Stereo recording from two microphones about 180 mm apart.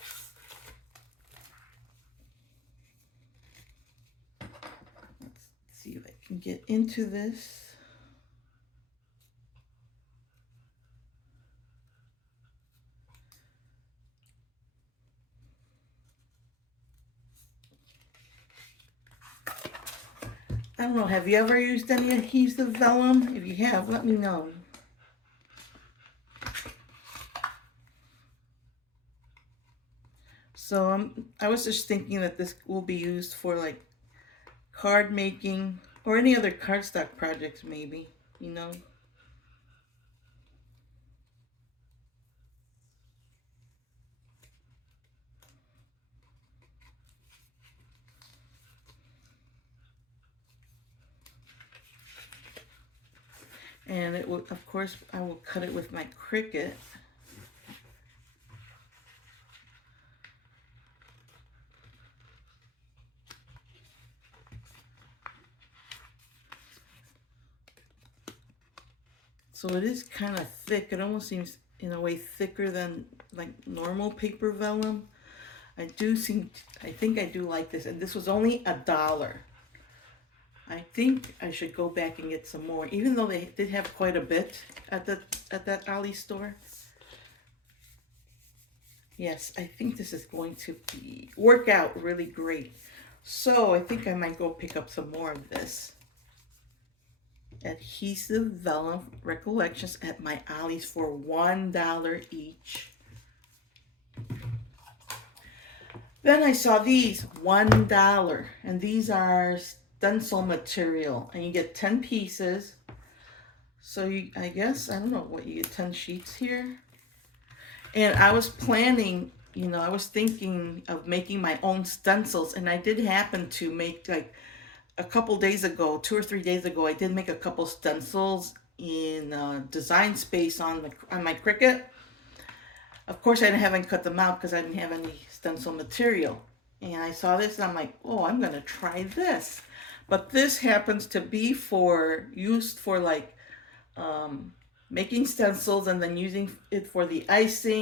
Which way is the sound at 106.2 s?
55° left (ahead or behind).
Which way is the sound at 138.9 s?
65° left (ahead or behind).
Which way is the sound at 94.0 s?
65° left (ahead or behind).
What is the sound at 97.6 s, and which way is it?
Speech, 65° left (ahead or behind).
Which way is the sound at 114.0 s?
65° left (ahead or behind).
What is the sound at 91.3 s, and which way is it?
Speech, 70° left (ahead or behind).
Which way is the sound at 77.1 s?
60° left (ahead or behind).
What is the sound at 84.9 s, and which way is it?
Speech, 65° left (ahead or behind).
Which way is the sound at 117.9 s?
65° left (ahead or behind).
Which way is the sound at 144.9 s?
60° left (ahead or behind).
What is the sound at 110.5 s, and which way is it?
Speech, 60° left (ahead or behind).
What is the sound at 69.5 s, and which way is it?
Speech, 75° left (ahead or behind).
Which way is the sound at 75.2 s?
75° left (ahead or behind).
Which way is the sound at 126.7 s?
55° left (ahead or behind).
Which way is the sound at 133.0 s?
60° left (ahead or behind).